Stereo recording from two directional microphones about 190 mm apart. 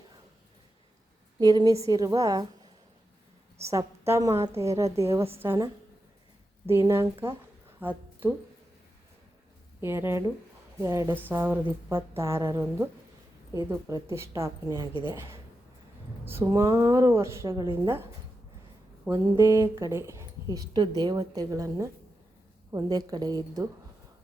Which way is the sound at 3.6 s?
15° right (ahead or behind).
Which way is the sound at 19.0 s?
15° right (ahead or behind).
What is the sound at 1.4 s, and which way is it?
A woman's voice, 20° right (ahead or behind).